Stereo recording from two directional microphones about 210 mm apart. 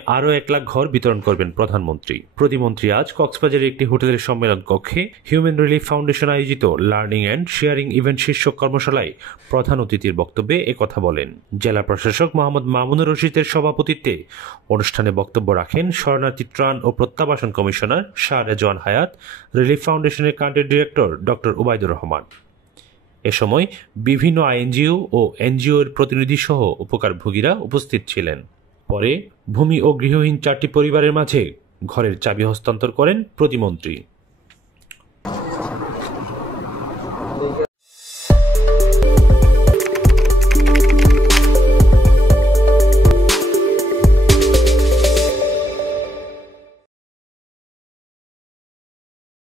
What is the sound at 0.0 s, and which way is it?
Speech, 45° right (ahead or behind).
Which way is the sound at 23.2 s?
40° right (ahead or behind).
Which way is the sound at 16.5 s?
45° right (ahead or behind).